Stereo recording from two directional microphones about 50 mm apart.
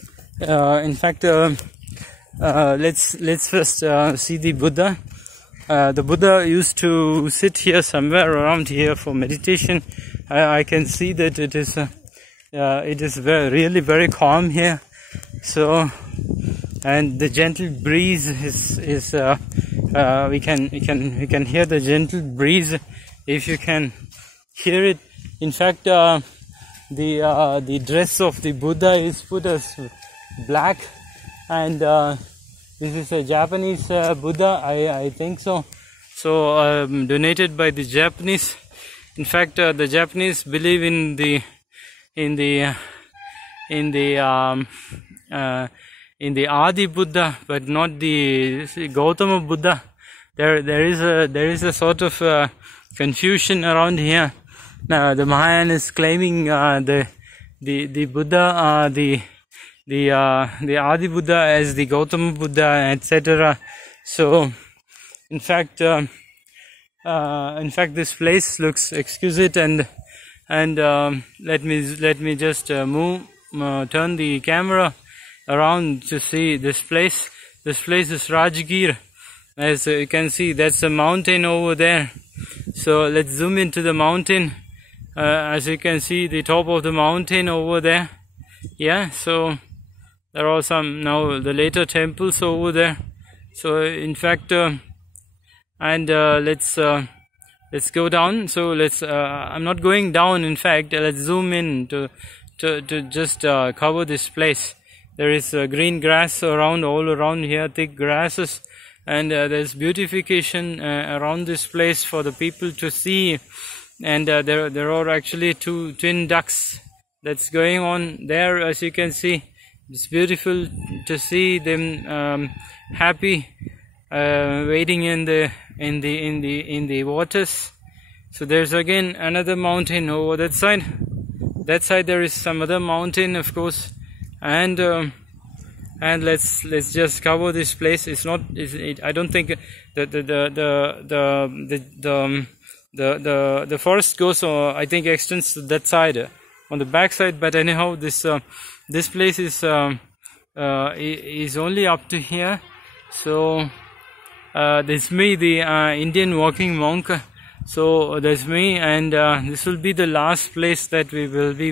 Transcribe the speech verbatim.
Uh, in fact, uh, uh, let's let's first uh, see the Buddha. Uh, the Buddha used to sit here somewhere around here for meditation. I, I can see that it is uh, uh, it is very, really very calm here. So, and the gentle breeze is is uh, uh, we can we can we can hear the gentle breeze if you can hear it. In fact, uh, the uh, the dress of the Buddha is put as black, and uh, this is a Japanese uh, Buddha, I, I think so. So um, donated by the Japanese. In fact, uh, the Japanese believe in the in the in the um, uh, in the Adi Buddha, but not the Gautama Buddha. There there is a there is a sort of uh, confusion around here. Now the Mahayana is claiming uh, the the the Buddha, uh, the the uh, the Adi Buddha as the Gautama Buddha, et cetera. So, in fact, uh, uh, in fact, this place looks exquisite, and and um, let me let me just uh, move, uh, turn the camera around to see this place. This place is Rajgir. As you can see, that's a mountain over there. So let's zoom into the mountain. Uh, as you can see, the top of the mountain over there. Yeah, so there are some now the later temples over there. So in fact, uh, and uh, let's uh, let's go down. So let's. Uh, I'm not going down. In fact, let's zoom in to to to just uh, cover this place. There is uh, green grass around, all around here, thick grasses, and uh, there's beautification uh, around this place for the people to see. And uh, there there are actually two twin ducks that's going on there, as you can see. It's beautiful to see them um, happy, uh, wading in the in the in the in the waters. So there's again another mountain over that side. That side there is some other mountain, of course, and um, and let's let's just cover this place. It's not. It's, it, I don't think the the the the the the, the um, The, the the forest goes, uh, I think, extends to that side, uh, on the back side. But anyhow, this uh, this place is uh, uh, is only up to here. So uh, there's me, the uh, Indian walking monk. So there's me, and uh, this will be the last place that we will be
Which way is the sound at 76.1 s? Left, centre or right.
Left.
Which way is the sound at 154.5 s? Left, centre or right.
Centre.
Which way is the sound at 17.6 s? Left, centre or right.
Right.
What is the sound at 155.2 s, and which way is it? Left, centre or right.
Speech, centre.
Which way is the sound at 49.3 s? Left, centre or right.
Right.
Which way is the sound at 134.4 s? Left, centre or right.
Centre.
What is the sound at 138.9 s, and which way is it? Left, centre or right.
Speech, centre.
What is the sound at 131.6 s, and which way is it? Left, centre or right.
Speech, centre.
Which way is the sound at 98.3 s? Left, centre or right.
Centre.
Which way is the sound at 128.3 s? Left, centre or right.
Centre.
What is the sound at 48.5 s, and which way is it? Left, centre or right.
Speech, centre.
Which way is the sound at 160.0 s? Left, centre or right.
Centre.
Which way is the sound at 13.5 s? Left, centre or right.
Centre.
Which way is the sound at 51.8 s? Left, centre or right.
Left.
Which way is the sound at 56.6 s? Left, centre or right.
Right.